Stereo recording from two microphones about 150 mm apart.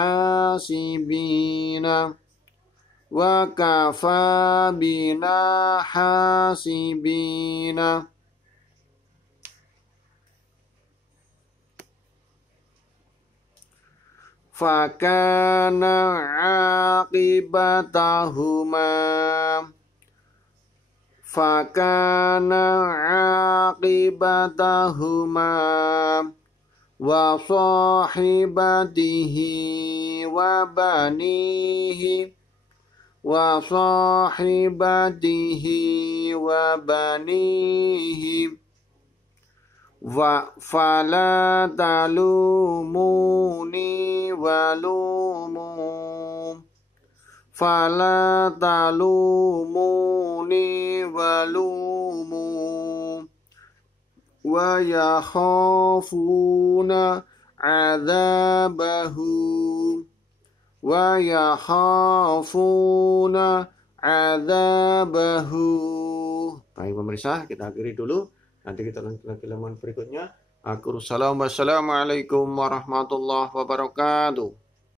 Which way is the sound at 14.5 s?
15° left (ahead or behind).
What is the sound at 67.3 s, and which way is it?
Speech, centre (ahead or behind).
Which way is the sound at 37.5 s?
30° left (ahead or behind).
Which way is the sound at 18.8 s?
20° left (ahead or behind).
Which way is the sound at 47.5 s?
20° left (ahead or behind).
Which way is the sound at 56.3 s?
30° left (ahead or behind).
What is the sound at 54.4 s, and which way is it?
Mantra, 25° left (ahead or behind).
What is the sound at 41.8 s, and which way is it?
Mantra, 15° left (ahead or behind).